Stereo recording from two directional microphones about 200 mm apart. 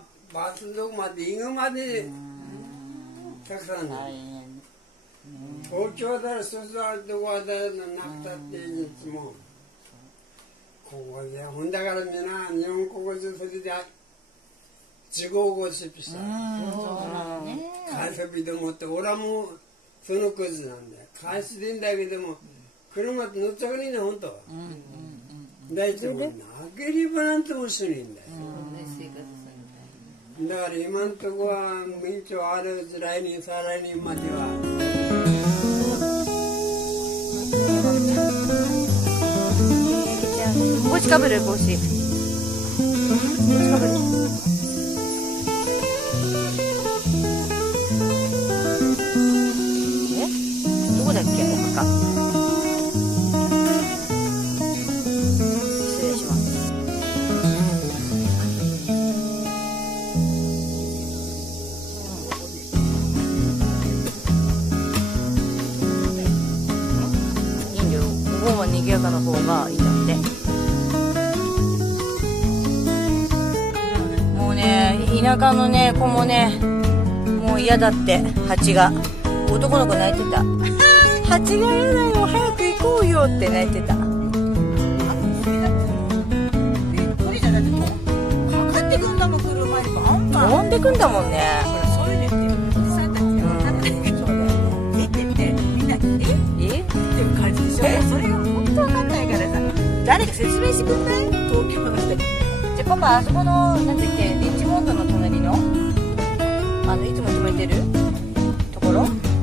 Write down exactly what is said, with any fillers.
말씀도 많이 잉어 많이 작사는 어쩌다 소소하다고 하다는 낙타떼지 뭐 그거야 혼자 가려면 안녕 그거 좀 소리 지고오고 싶으시다. 가서 믿으면 또 오라무 서너 거지 않네. 가서 된다 그러면 그런 것도 늦적이네 혼자. 나 이제 나 그리고는 또 무슨인데. 나 이만 또고 민초 아르즈 라인이 사라니 마디와.帽子かぶる帽子。帽子かぶる。え？どこだっけ？お墓。失礼します。いいんだよ。お盆は賑やかな方がいいんだって。田舎のね、子もね、もう嫌だって、蜂が。男の子泣いてた。蜂が嫌だよ、早く行こうよって泣いてた。びっくりじゃないですか。かかってくんだもん、車にバンバン。飛んでくんだもんね。ほら、そういうのって、おじさんたちが分からないけど、そうだよね。えって言って、みんな、ええっていう感じでしょ。それが本当分かんないからさ、誰か説明してくんない？東京の人に。じゃあパパ、あそこの、なんだっけ、リッチモンドの隣のあのいつも止めてるところ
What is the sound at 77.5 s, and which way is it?
Speech, centre (ahead or behind).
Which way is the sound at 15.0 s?
45° left (ahead or behind).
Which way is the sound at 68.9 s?
5° left (ahead or behind).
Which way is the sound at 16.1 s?
40° right (ahead or behind).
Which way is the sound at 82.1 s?
5° right (ahead or behind).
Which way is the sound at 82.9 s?
Centre (ahead or behind).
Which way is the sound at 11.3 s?
45° left (ahead or behind).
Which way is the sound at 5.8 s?
45° left (ahead or behind).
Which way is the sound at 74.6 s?
5° right (ahead or behind).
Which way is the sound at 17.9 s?
45° left (ahead or behind).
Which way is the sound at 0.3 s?
50° left (ahead or behind).